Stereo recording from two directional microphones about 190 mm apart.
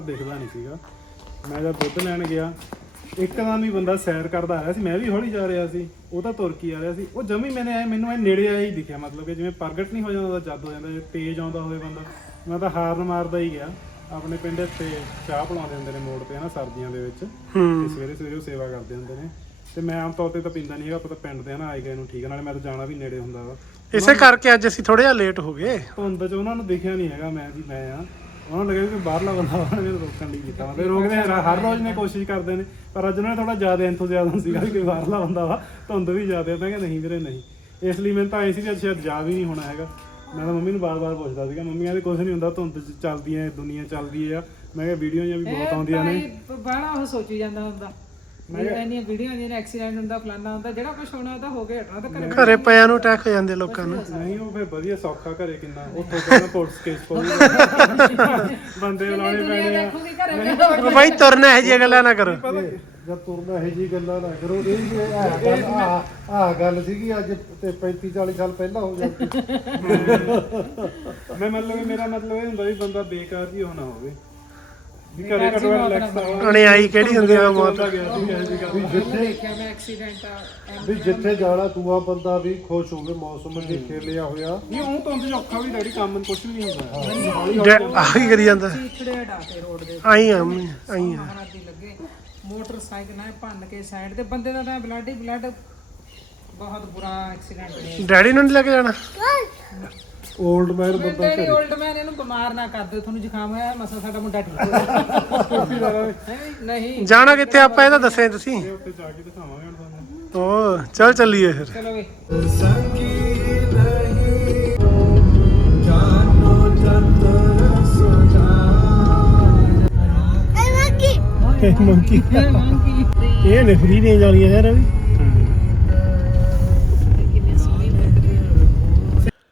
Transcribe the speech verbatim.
ਦਿਖਦਾ ਨਹੀਂ ਸੀਗਾ। ਮੈਂ ਜਦ ਦੁੱਧ ਲੈਣ ਗਿਆ ਇੱਕਦਮ ਹੀ ਬੰਦਾ ਸੈਰ ਕਰਦਾ ਆਇਆ ਸੀ, ਮੈਂ ਵੀ ਹੌਲੀ ਜਾ ਰਿਹਾ ਸੀ, ਉਹ ਤਾਂ ਤੁਰ ਕੇ ਆ ਰਿਹਾ ਸੀ। ਉਹ ਜਮੀ ਮੈਨੇ ਐ ਮੈਨੂੰ ਐ ਨੇੜੇ ਆਇਆ ਹੀ ਦਿਖਿਆ, ਮਤਲਬ ਕਿ ਜਿਵੇਂ ਪ੍ਰਗਟ ਨਹੀਂ ਹੋ ਜਾਂਦਾ ਉਹਦਾ ਜਦ ਹੋ ਜਾਂਦਾ, ਜੇ ਤੇਜ਼ ਆਉਂਦਾ ਹੋਵੇ ਬੰਦਾ। ਮੈਂ ਤਾਂ ਹਾਰਨ ਮਾਰਦਾ ਹੀ ਗਿਆ। ਆਪਣੇ ਪਿੰਡ ਇੱਥੇ ਚਾਹ ਪਿਲਾਉਂਦੇ ਹੁੰਦੇ ਨੇ ਮੋੜ ਤੇ ਹੈ ਨਾ ਸਰਦੀਆਂ ਦੇ ਵਿੱਚ, ਸਵੇਰੇ ਸਵੇਰੇ ਉਹ ਸੇਵਾ ਕਰਦੇ ਹੁੰਦੇ ਨੇ। ਤੇ ਮੈਂ ਆਮ ਤੌਰ ਤੇ ਤਾਂ ਪੀਂਦਾ ਨਹੀਂ ਹੈਗਾ, ਪਤਾ ਪਿੰਡ ਦੇ ਨਾ ਆਏ ਗਏ ਨੂੰ ਠੀਕ ਹੈ, ਨਾਲੇ ਮੈਂ ਤਾਂ ਜਾਣਾ ਵੀ ਨੇੜੇ ਹੁੰਦਾ ਵਾ, ਇਸੇ ਕਰਕੇ ਅੱਜ ਅਸੀਂ ਥੋੜਾ ਜਿਹਾ ਲੇਟ ਹੋ ਗਏ। ਧੁੰਦ ਚ ਉਹਨਾਂ ਨੂੰ ਦਿਖਿਆ ਨਹੀਂ ਹੈਗਾ ਮੈਂ ਵੀ ਮੈਂ ਆ, ਉਹਨਾਂ ਨੂੰ ਲੱਗਿਆ ਕਿ ਬਾਹਰਲਾ ਬੰਦਾ ਉਹਨਾਂ ਨੇ ਰੋਕਣ ਲਈ ਕੀਤਾ ਵਾ। ਤੇ ਰੋਕਦੇ ਹਰ ਰੋਜ਼ ਨੇ ਕੋਸ਼ਿਸ਼ ਕਰਦੇ ਨੇ, ਪਰ ਅੱਜ ਉਹਨਾਂ ਨੇ ਥੋੜਾ ਜ਼ਿਆਦਾ ਐਂਥੂਸੀਆਜ਼ਮ ਸੀਗਾ ਵੀ ਕੋਈ ਬਾਹਰਲਾ ਬੰਦਾ ਵਾ, ਧੁੰਦ ਵੀ ਜ਼ਿਆਦਾ। ਮੈਂ ਕਿਹਾ ਨਹੀਂ ਵੀਰੇ ਨਹੀਂ, ਇਸ ਲਈ ਮੈਨੂੰ ਤਾਂ ਆਏ ਸੀ ਕਿ ਸ਼ਾਇਦ ਜਾ ਵੀ ਨਹੀਂ ਹੋਣਾ ਹੈਗਾ। ਮੈਂ ਤਾਂ ਮੰਮੀ ਨੂੰ ਬਾਰ ਬਾਰ ਪੁੱਛਦਾ ਸੀਗਾ, ਮੰਮੀ ਕਹਿੰਦੇ ਕੁਛ ਨਹੀਂ ਹੁੰਦਾ, ਧੁੰਦ ਚ ਚੱਲਦੀਆਂ ਦੁਨੀਆ ਚੱਲਦੀ ਆ। ਮੈਂ ਕਿਹਾ ਵੀਡੀਓ ਜਾਂ ਵੀ ਬਹੁਤ ਆਉਂਦੀਆਂ ਨੇ, ਬਾਹਲਾ ਉਹ ਸੋਚੀ ਜਾਂਦਾ ਹੁੰਦਾ ਇੰਨੀਆਂ ਵੀਡੀਓ ਆਉਂਦੀਆਂ ਨੇ, ਐਕਸੀਡੈਂਟ ਹੁੰਦਾ ਫਲਾਨਾ ਹੁੰਦਾ, ਜਿਹੜਾ ਕੁਛ ਹੋਣਾ ਉਹਦਾ ਹੋ ਗਿਆ ਹਟਣਾ। ਤਾਂ ਘਰੇ ਘਰੇ ਪਿਆਂ ਨੂੰ ਅਟੈਕ ਹੋ ਜਾਂਦੇ ਲੋਕਾਂ ਨੂੰ। ਨਹੀਂ ਉਹ ਫਿਰ ਵਧੀਆ ਸੌਖਾ ਘਰੇ ਕਿੰਨਾ, ਉੱਥੋਂ ਪਹਿਲਾਂ ਪੁਲਿਸ ਕੇਸ ਪਊ, ਬੰਦੇ ਲਾਉਣੇ ਪੈਣੇ ਆ ਬਾਈ। ਤੁਰਨਾ ਇਹੋ ਜਿਹੀਆਂ ਗੱਲਾਂ ਨਾ ਕਰੋ, ਜਦ ਤੁਰਨਾ ਇਹੋ ਜਿਹੀ ਗੱਲਾਂ ਨਾ ਕਰੋ। ਇਹ ਆਹ ਗੱਲ ਸੀਗੀ ਅੱਜ ਤੇ ਪੈਂਤੀ ਚਾਲੀ ਸਾਲ ਪਹਿਲਾਂ ਹੋ ਜਾਂਦੀ। ਮੈਂ ਮਤਲਬ ਮੇਰਾ ਮਤਲਬ ਇਹ ਹੁੰਦਾ ਵੀ ਬੰਦਾ ਬੇਕਾਰ ਵੀ ਹੋਣਾ ਹੋਵੇ, ਅਣਿਆਈ ਕਿਹੜੀ ਹੁੰਦੀ ਆ ਮੌਤ ਵੀ ਜਿੱਥੇ ਜਾਣਾ ਦੂਆ ਬੰਦਾ ਵੀ ਖੁਸ਼ ਹੋਵੇ, ਮੌਸਮ ਦੇਖੇ ਲਿਆ ਹੋਇਆ। ਨਹੀਂ ਉਹ ਤਾਂ ਉਹਦੇ ਔਖਾ ਵੀ ਡੈਡੀ ਕੰਮ ਕੁਛ ਵੀ ਨਹੀਂ ਹੁੰਦਾ, ਆਹੀ ਕਰੀ ਜਾਂਦਾ ਆਈ ਆ ਆਈ ਆ ਮੋਟਰਸਾਈਕਲ ਨਾਲ ਭੰਨ ਕੇ ਸਾਈਡ ਤੇ ਬੰਦੇ ਦਾ ਤਾਂ ਬਲੱਡ ਹੀ ਬਲੱਡ, ਬਹੁਤ ਬੁਰਾ ਐਕਸੀਡੈਂਟ ਨੇ। ਡੈਡੀ ਨੂੰ ਨਹੀਂ ਲੈ ਕੇ ਜਾਣਾ, ਓਲਡ ਮੈਨ ਬੰਦਾ ਡੈਡੀ ਓਲਡ ਮੈਨ ਇਹਨੂੰ ਬਿਮਾਰ ਨਾ ਕਰ ਦਿਓ, ਤੁਹਾਨੂੰ ਜ਼ੁਕਾਮ ਹੋਇਆ ਮਸਾ ਸਾਡਾ ਮੁੰਡਾ ਠੀਕ ਹੋ ਨਹੀਂ ਜਾਣਾ ਕਿੱਥੇ ਆਪਾਂ ਇਹਦਾ ਦੱਸਿਆ ਤੁਸੀਂ ਉੱਥੇ ਜਾ ਕੇ ਦਿਖਾਵਾਂਗੇ ਹੁਣ ਤੁਹਾਨੂੰ। ਓ ਚੱਲ ਚੱਲੀਏ ਫਿਰ, ਚਲੋ ਵੇ। ਮੰਕੀ ਇਹ ਨੇ ਫਰੀ ਦੀਆਂ ਜਾਣੀਆਂ ਯਾਰ ਵੀ।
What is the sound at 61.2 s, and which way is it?
Speech, 5° left (ahead or behind).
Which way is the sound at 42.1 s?
5° left (ahead or behind).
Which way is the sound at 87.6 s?
5° left (ahead or behind).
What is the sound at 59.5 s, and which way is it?
Speech, 45° left (ahead or behind).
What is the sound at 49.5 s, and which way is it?
Speech, 40° left (ahead or behind).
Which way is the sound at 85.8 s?
5° left (ahead or behind).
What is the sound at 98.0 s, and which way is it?
Speech, 5° left (ahead or behind).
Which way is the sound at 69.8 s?
5° left (ahead or behind).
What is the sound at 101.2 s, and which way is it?
Speech, 50° left (ahead or behind).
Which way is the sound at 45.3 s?
45° left (ahead or behind).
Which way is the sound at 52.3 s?
5° left (ahead or behind).